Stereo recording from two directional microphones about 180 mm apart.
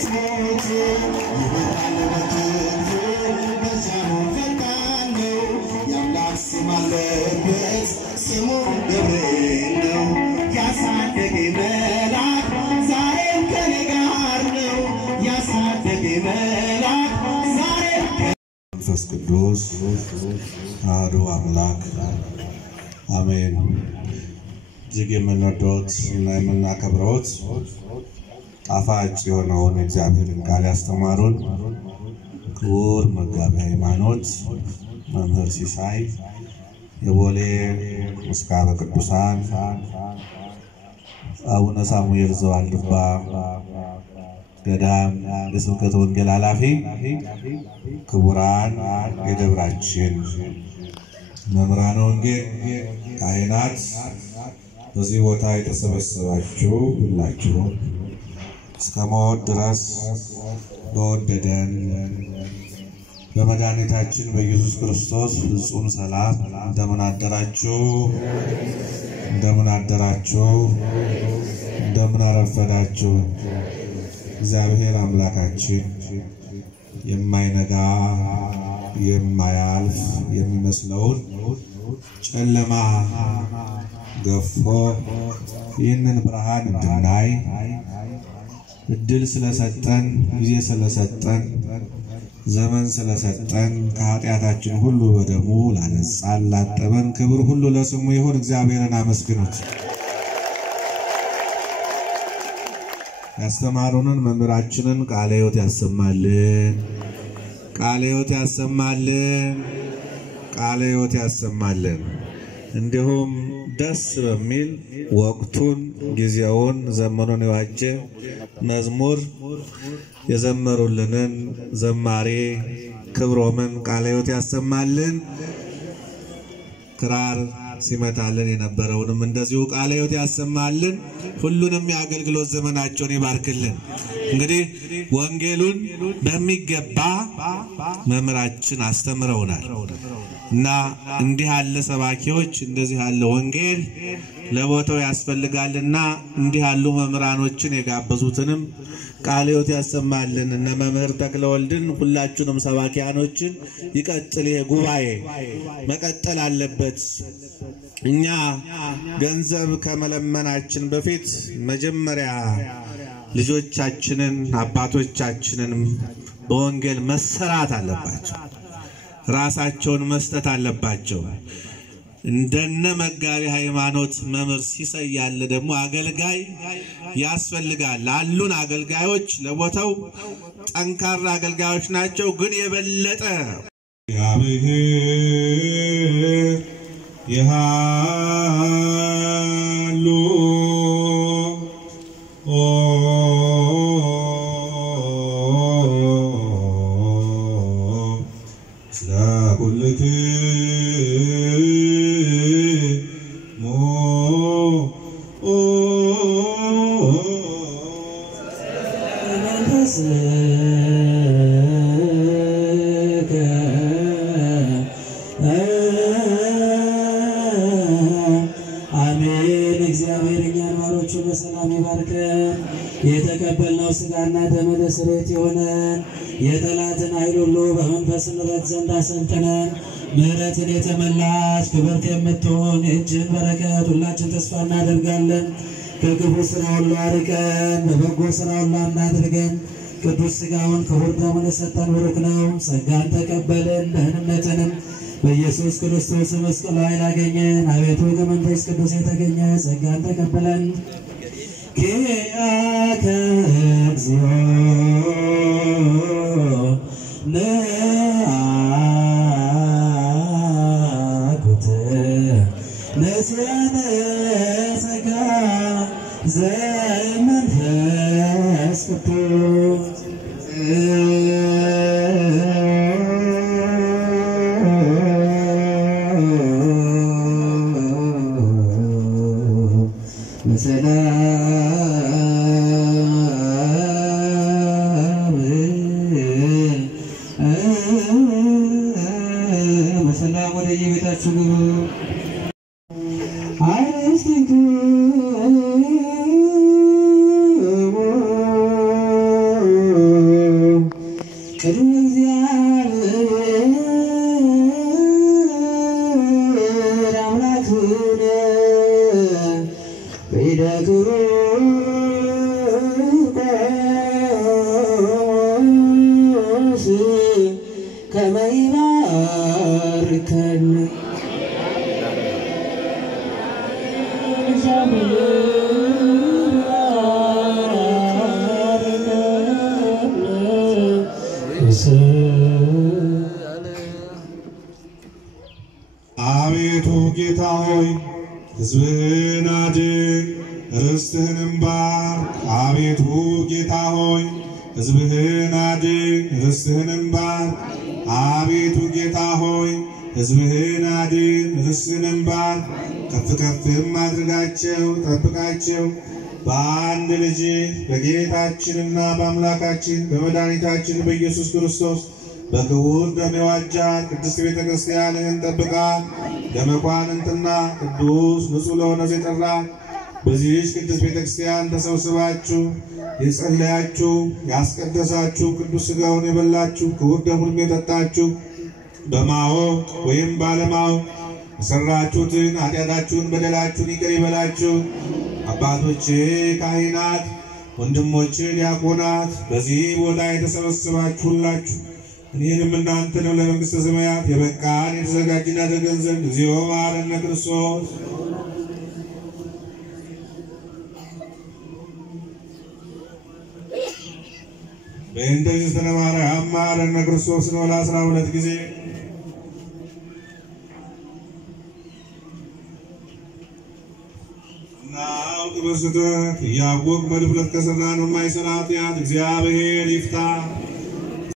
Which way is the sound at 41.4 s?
25° left (ahead or behind).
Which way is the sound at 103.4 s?
10° left (ahead or behind).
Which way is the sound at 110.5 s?
25° right (ahead or behind).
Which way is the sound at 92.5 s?
15° left (ahead or behind).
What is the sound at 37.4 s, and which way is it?
Speech, 30° left (ahead or behind).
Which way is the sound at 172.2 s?
30° right (ahead or behind).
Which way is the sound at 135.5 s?
25° right (ahead or behind).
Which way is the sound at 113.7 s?
20° left (ahead or behind).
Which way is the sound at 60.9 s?
45° left (ahead or behind).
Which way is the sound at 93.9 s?
Centre (ahead or behind).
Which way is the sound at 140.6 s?
25° right (ahead or behind).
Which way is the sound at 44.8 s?
25° left (ahead or behind).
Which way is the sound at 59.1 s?
20° left (ahead or behind).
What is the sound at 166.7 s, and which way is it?
Speech, 25° right (ahead or behind).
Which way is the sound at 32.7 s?
25° left (ahead or behind).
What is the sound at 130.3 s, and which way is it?
A man's voice, 30° right (ahead or behind).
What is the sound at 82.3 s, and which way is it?
Speech, 35° left (ahead or behind).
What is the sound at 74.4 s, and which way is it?
A man's voice, 30° left (ahead or behind).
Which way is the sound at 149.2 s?
15° left (ahead or behind).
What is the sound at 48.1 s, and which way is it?
A man's voice, 30° left (ahead or behind).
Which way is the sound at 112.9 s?
5° left (ahead or behind).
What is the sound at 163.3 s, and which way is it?
A man's voice, centre (ahead or behind).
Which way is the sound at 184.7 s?
40° right (ahead or behind).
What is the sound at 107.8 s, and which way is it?
Mantra, 30° right (ahead or behind).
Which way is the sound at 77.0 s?
30° left (ahead or behind).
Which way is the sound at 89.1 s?
25° left (ahead or behind).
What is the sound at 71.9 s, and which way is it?
Speech, 30° left (ahead or behind).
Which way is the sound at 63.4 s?
30° left (ahead or behind).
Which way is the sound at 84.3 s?
45° left (ahead or behind).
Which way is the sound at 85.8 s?
30° left (ahead or behind).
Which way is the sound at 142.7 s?
35° right (ahead or behind).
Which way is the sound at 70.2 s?
30° left (ahead or behind).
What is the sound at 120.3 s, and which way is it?
A man's voice, 15° left (ahead or behind).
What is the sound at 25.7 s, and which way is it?
Speech, 45° left (ahead or behind).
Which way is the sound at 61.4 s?
30° left (ahead or behind).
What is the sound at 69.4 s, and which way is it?
Speech, 30° left (ahead or behind).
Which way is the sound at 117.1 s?
25° left (ahead or behind).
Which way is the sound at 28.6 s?
20° left (ahead or behind).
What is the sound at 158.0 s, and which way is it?
A man's voice, 30° left (ahead or behind).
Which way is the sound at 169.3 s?
30° right (ahead or behind).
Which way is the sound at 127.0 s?
30° right (ahead or behind).